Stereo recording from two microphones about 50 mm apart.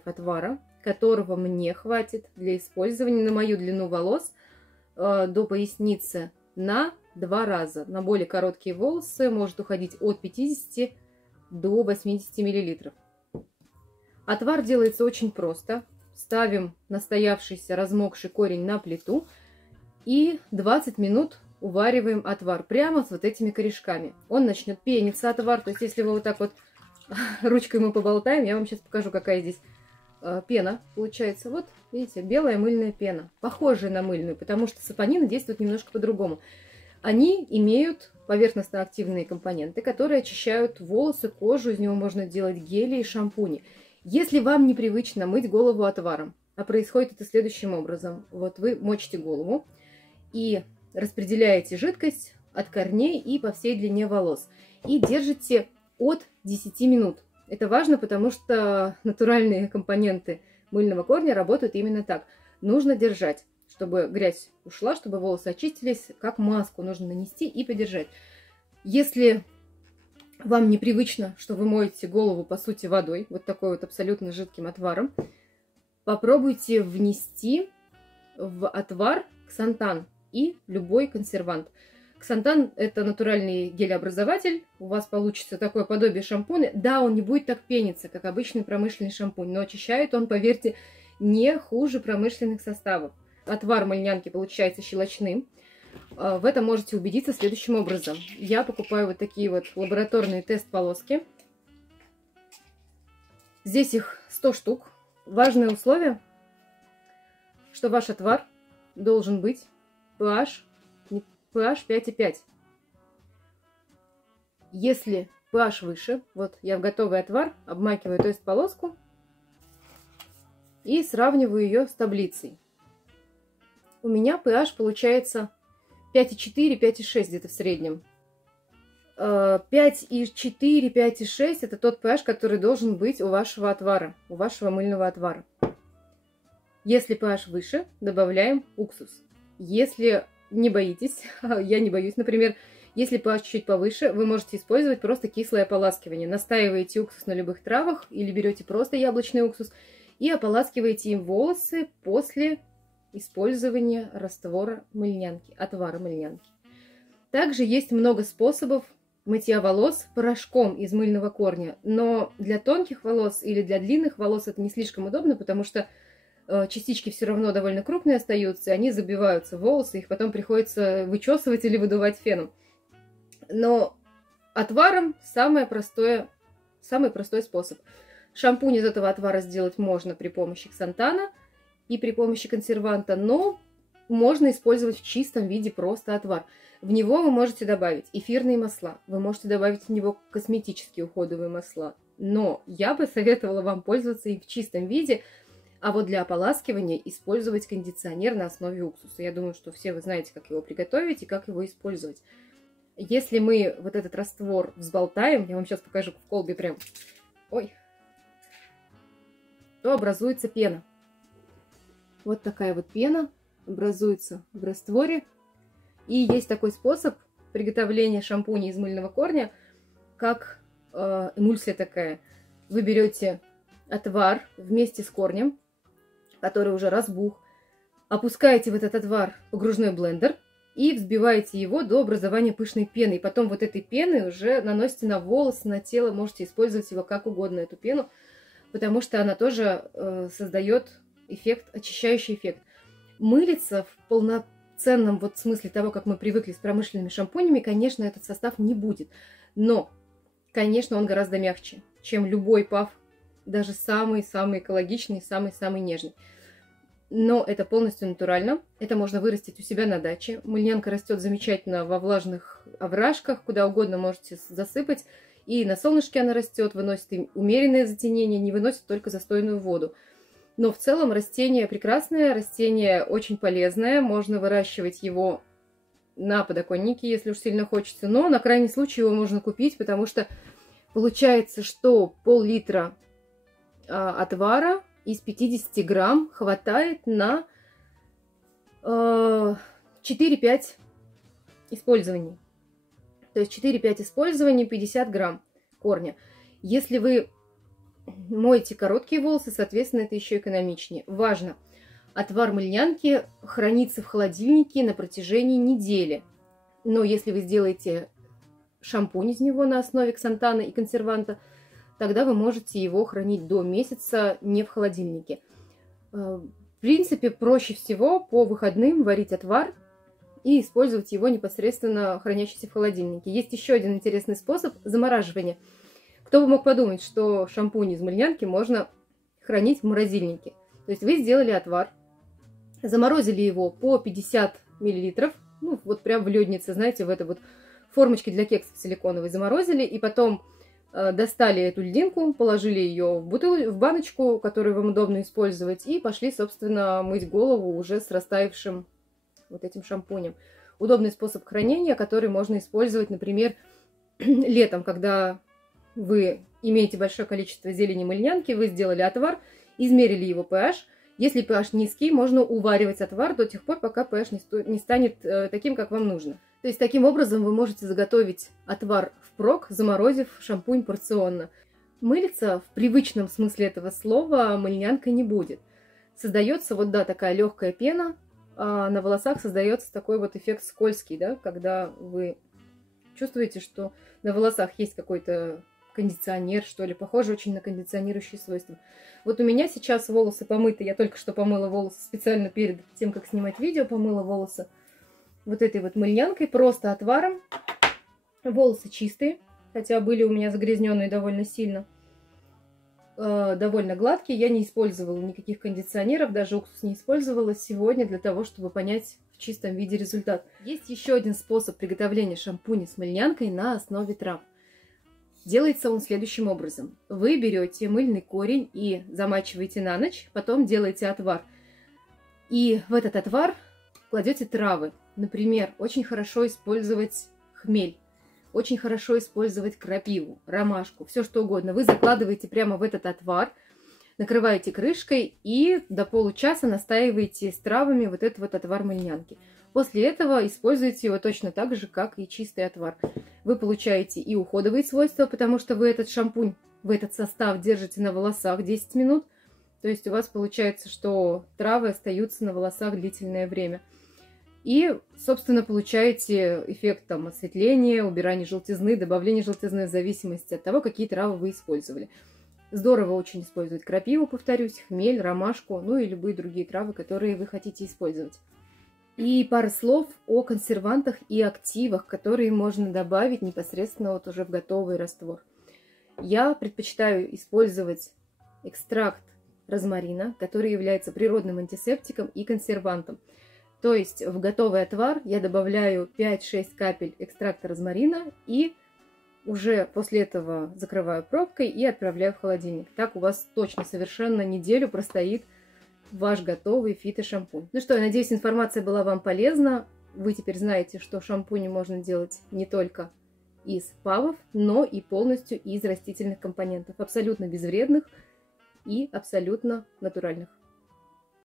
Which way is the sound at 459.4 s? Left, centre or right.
Left.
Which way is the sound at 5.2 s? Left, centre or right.
Left.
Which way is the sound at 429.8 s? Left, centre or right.
Centre.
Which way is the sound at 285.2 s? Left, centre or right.
Left.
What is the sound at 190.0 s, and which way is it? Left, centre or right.
Speech, centre.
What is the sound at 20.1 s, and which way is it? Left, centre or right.
Speech, left.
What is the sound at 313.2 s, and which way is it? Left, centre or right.
Speech, centre.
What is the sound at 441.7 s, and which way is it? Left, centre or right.
Speech, left.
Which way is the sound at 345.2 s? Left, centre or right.
Left.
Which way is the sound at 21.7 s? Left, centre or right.
Left.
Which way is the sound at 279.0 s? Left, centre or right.
Left.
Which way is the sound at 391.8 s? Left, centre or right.
Left.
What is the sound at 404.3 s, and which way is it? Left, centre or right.
Speech, centre.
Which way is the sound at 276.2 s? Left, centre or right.
Centre.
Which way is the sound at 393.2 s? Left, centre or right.
Centre.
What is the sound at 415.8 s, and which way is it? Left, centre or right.
Speech, left.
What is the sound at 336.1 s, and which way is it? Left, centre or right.
Speech, left.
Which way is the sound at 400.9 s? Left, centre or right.
Centre.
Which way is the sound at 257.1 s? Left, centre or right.
Centre.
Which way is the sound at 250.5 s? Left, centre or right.
Centre.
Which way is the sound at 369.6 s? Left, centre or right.
Left.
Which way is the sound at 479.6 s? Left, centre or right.
Left.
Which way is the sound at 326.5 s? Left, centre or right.
Left.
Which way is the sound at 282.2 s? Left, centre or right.
Left.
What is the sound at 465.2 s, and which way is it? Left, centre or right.
Speech, left.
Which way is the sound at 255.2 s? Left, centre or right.
Centre.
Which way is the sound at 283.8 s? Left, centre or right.
Left.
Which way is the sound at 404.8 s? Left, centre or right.
Left.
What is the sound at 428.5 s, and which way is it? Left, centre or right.
Speech, left.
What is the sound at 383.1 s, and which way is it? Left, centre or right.
Speech, left.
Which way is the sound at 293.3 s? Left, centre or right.
Left.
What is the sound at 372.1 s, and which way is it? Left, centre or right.
A woman's voice, left.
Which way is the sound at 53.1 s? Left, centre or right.
Centre.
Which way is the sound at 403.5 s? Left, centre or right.
Left.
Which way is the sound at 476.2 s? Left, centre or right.
Left.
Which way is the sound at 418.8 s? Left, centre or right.
Centre.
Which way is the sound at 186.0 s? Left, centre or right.
Left.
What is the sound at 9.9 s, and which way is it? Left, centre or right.
Speech, centre.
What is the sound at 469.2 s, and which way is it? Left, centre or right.
Speech, left.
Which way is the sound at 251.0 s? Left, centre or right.
Left.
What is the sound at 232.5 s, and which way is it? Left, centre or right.
Speech, left.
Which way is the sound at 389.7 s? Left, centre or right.
Left.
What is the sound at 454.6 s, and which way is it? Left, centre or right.
Speech, left.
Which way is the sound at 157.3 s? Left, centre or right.
Centre.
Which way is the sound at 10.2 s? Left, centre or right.
Left.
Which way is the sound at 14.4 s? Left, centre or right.
Left.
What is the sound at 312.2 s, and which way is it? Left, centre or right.
Speech, centre.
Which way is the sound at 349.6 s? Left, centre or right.
Left.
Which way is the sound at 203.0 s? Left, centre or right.
Left.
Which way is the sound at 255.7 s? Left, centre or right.
Centre.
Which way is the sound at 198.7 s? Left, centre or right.
Left.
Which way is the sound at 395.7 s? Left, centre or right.
Left.